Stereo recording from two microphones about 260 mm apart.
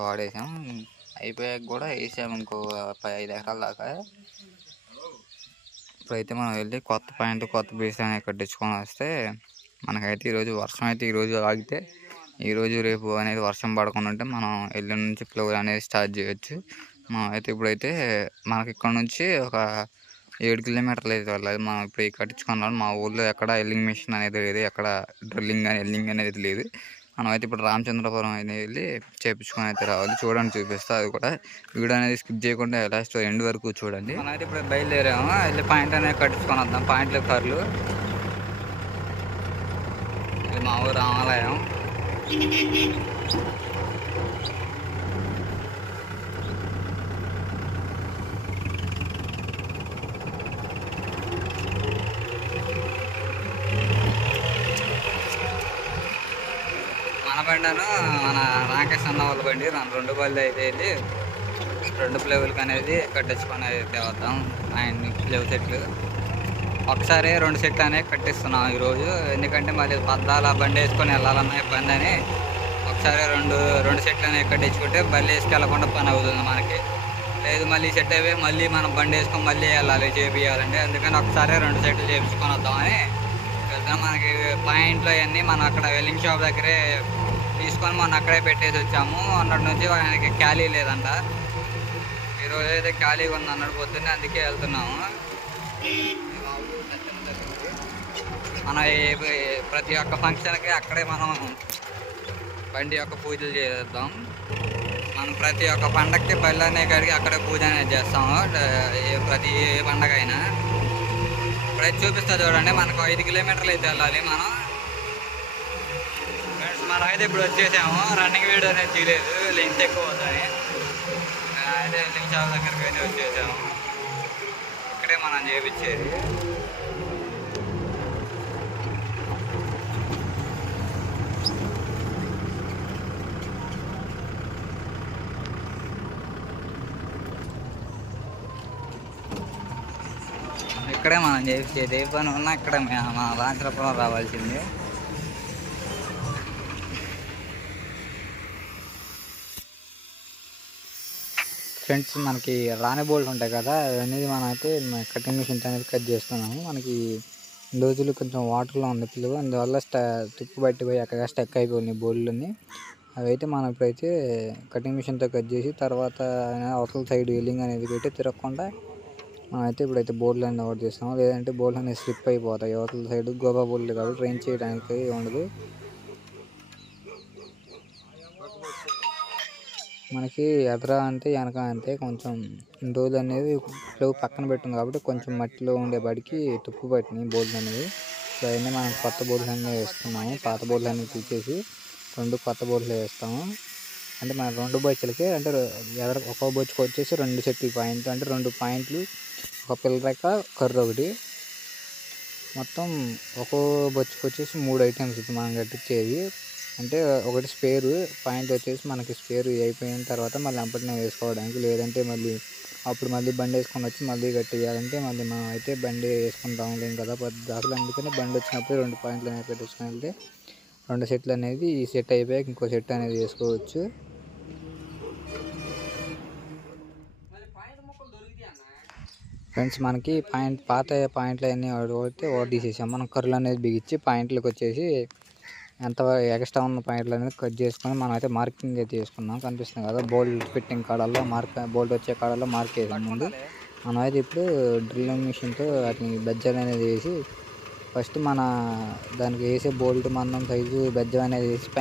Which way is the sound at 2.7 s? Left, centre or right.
Right.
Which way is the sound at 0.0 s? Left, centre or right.
Centre.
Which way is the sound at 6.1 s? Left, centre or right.
Centre.